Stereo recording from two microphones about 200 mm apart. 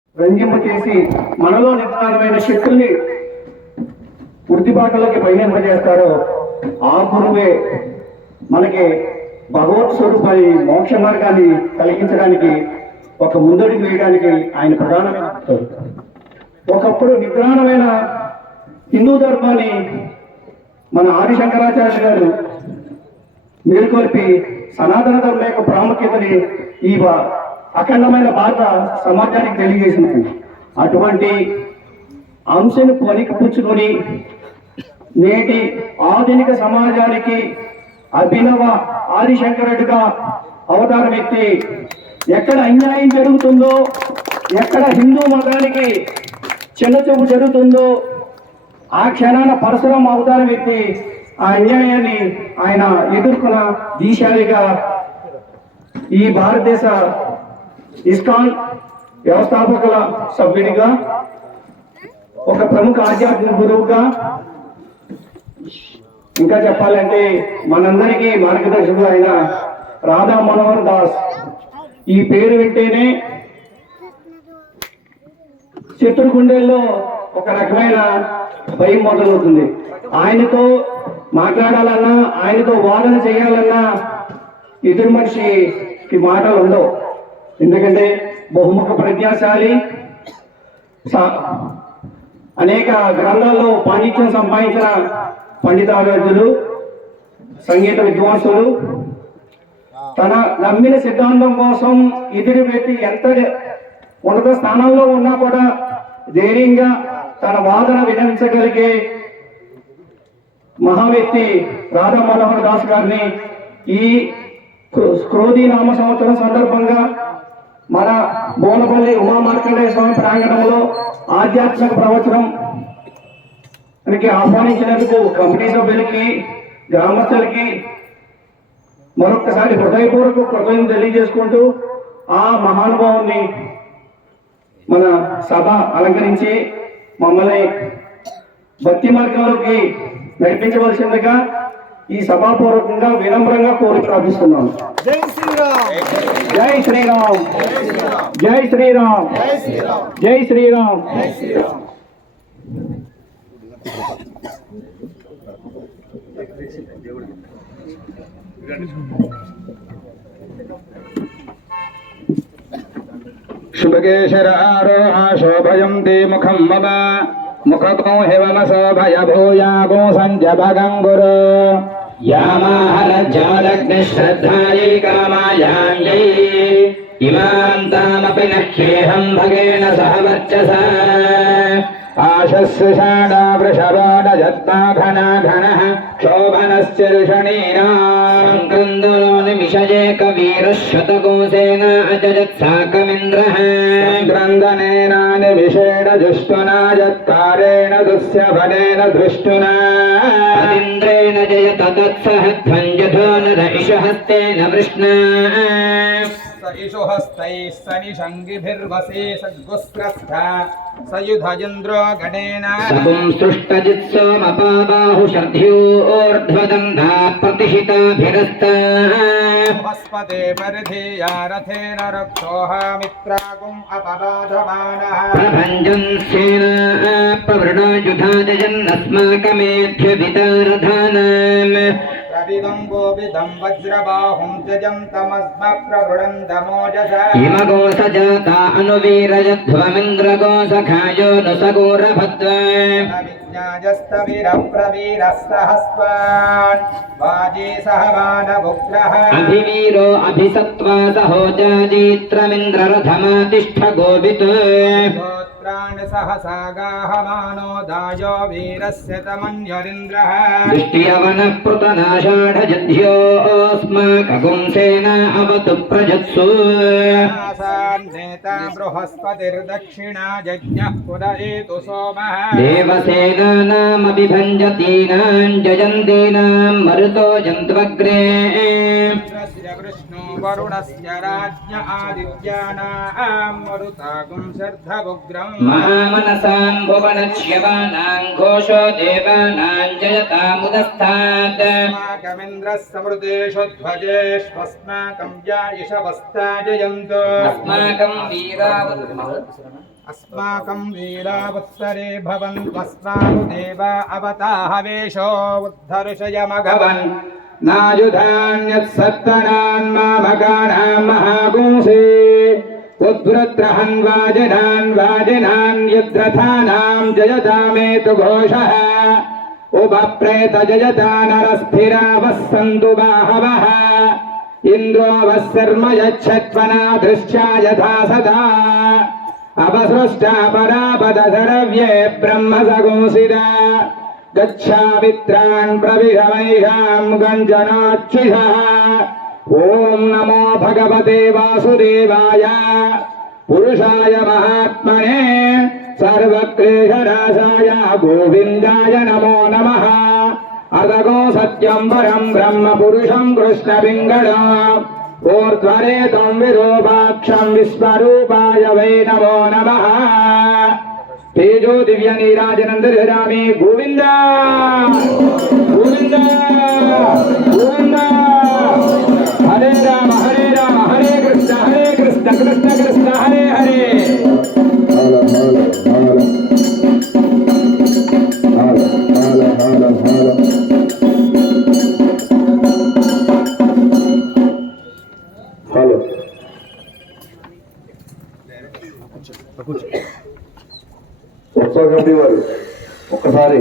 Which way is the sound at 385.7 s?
50° left (ahead or behind).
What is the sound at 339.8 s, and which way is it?
A man's voice, 50° left (ahead or behind).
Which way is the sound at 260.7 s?
50° left (ahead or behind).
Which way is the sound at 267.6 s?
Centre (ahead or behind).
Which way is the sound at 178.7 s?
50° left (ahead or behind).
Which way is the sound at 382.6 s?
Centre (ahead or behind).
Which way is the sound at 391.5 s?
55° left (ahead or behind).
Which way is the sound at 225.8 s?
55° left (ahead or behind).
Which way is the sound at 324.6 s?
50° left (ahead or behind).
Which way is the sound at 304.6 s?
15° right (ahead or behind).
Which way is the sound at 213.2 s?
55° left (ahead or behind).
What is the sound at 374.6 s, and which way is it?
Music, 45° right (ahead or behind).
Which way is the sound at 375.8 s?
50° right (ahead or behind).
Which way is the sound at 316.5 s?
50° left (ahead or behind).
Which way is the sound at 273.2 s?
50° left (ahead or behind).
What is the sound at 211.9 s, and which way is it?
Speech, centre (ahead or behind).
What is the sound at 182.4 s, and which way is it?
A man's voice, 45° left (ahead or behind).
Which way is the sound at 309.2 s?
55° left (ahead or behind).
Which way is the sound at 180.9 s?
50° left (ahead or behind).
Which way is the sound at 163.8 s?
60° left (ahead or behind).